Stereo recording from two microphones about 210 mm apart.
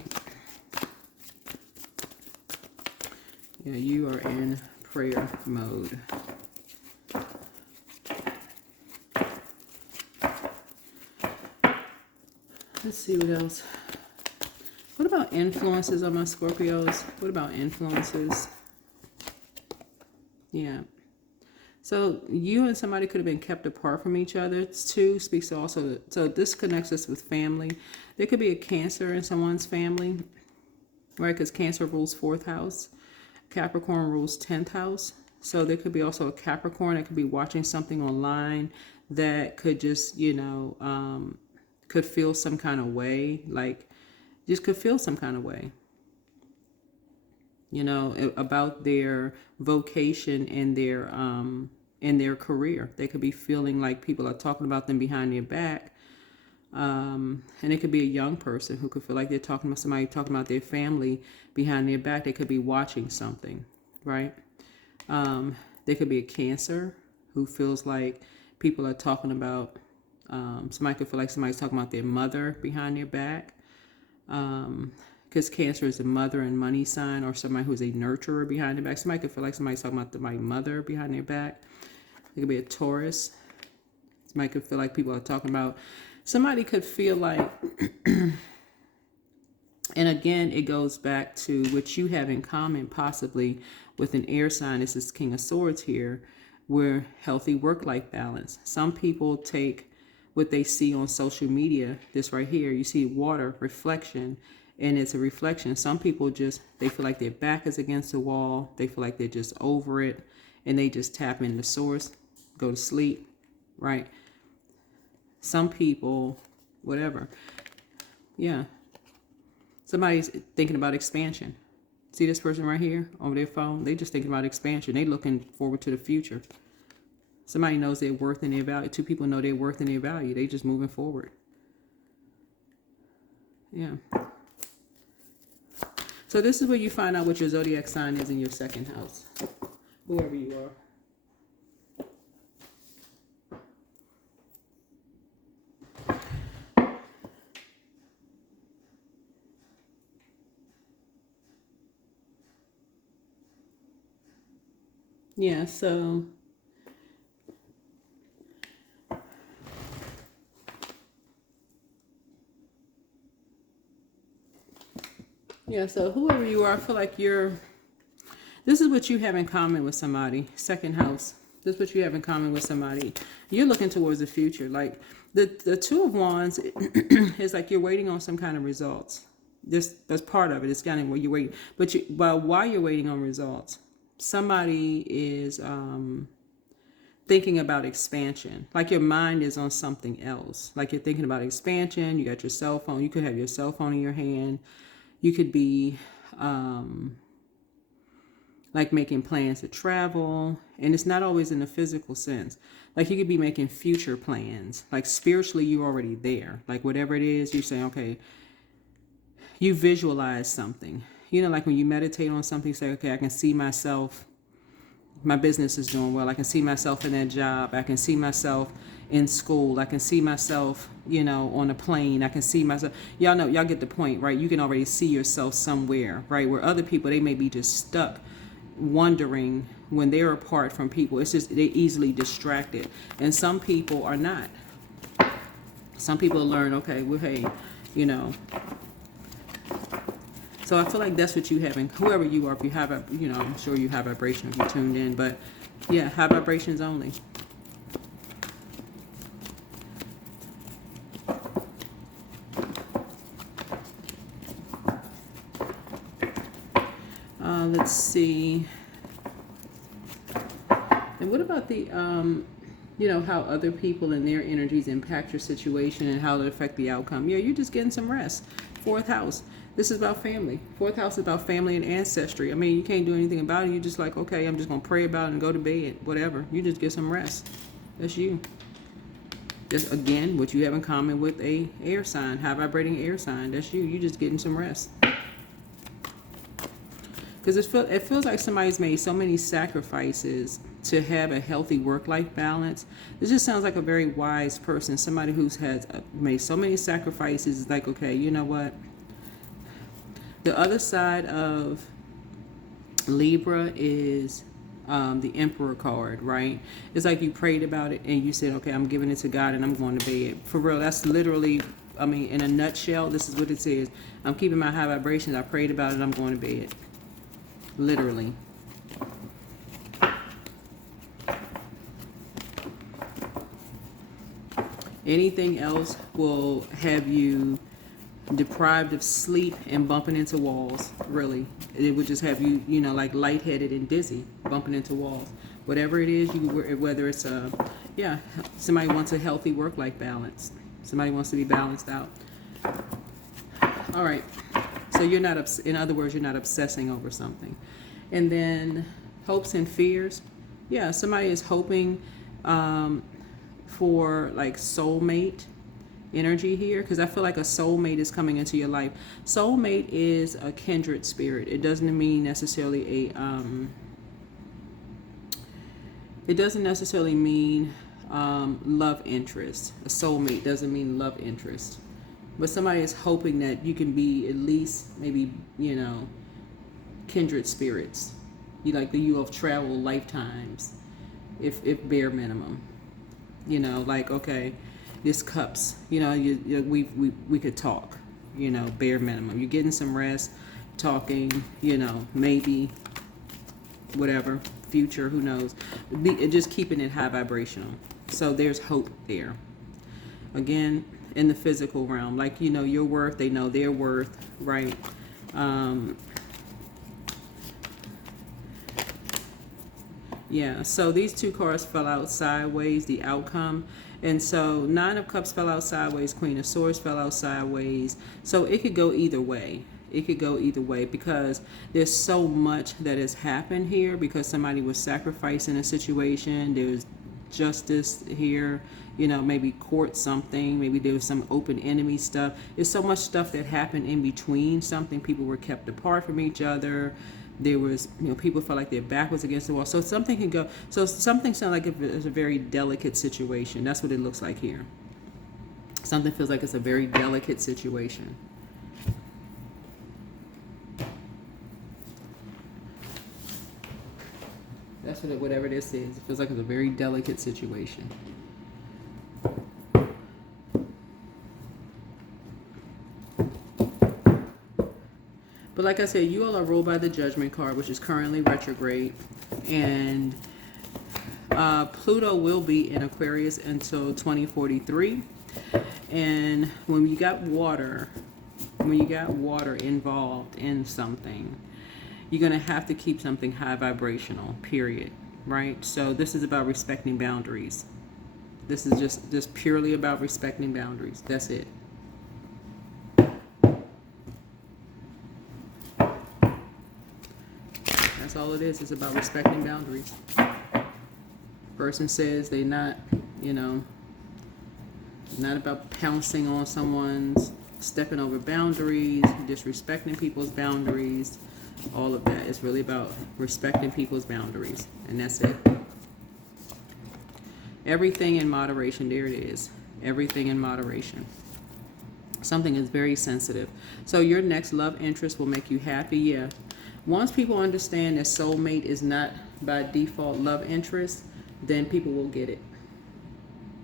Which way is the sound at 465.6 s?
60° left (ahead or behind).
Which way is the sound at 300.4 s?
60° left (ahead or behind).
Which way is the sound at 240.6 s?
60° left (ahead or behind).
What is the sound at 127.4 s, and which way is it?
Speech, 60° left (ahead or behind).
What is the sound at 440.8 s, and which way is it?
Speech, 60° left (ahead or behind).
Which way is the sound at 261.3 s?
55° left (ahead or behind).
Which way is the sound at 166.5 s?
55° left (ahead or behind).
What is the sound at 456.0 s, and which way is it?
Speech, 55° left (ahead or behind).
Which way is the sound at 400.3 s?
60° left (ahead or behind).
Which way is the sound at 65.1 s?
60° left (ahead or behind).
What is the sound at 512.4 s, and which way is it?
Speech, 60° left (ahead or behind).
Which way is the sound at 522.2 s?
60° left (ahead or behind).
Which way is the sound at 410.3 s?
60° left (ahead or behind).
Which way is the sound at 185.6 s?
60° left (ahead or behind).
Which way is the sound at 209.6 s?
60° left (ahead or behind).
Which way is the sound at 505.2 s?
60° left (ahead or behind).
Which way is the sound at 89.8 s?
60° left (ahead or behind).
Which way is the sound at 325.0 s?
60° left (ahead or behind).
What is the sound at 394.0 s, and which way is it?
Speech, 60° left (ahead or behind).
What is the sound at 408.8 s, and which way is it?
Typewriter, 40° left (ahead or behind).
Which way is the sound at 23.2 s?
60° left (ahead or behind).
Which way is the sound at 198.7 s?
60° left (ahead or behind).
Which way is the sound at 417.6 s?
60° left (ahead or behind).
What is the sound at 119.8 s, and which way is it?
Speech, 60° left (ahead or behind).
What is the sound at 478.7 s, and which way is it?
Speech, 60° left (ahead or behind).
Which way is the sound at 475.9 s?
60° left (ahead or behind).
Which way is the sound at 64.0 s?
60° left (ahead or behind).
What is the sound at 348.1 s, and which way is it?
Speech, 55° left (ahead or behind).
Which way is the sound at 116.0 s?
55° left (ahead or behind).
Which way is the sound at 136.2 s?
60° left (ahead or behind).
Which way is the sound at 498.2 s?
60° left (ahead or behind).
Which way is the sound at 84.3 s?
55° left (ahead or behind).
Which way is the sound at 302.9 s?
60° left (ahead or behind).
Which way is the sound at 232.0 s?
60° left (ahead or behind).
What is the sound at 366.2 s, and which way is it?
Speech, 60° left (ahead or behind).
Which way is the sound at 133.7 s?
60° left (ahead or behind).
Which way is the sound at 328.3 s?
60° left (ahead or behind).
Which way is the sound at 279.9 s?
60° left (ahead or behind).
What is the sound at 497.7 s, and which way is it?
Shuffling cards, 40° left (ahead or behind).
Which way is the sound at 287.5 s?
60° left (ahead or behind).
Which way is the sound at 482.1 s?
60° left (ahead or behind).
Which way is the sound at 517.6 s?
60° left (ahead or behind).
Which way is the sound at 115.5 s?
60° left (ahead or behind).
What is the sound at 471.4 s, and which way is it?
Speech, 60° left (ahead or behind).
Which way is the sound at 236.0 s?
60° left (ahead or behind).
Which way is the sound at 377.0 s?
60° left (ahead or behind).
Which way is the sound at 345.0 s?
60° left (ahead or behind).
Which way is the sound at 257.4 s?
60° left (ahead or behind).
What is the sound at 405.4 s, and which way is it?
Speech, 60° left (ahead or behind).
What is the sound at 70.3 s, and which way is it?
Speech, 60° left (ahead or behind).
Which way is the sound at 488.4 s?
60° left (ahead or behind).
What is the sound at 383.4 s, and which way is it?
Speech, 60° left (ahead or behind).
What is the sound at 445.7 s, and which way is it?
Speech, 60° left (ahead or behind).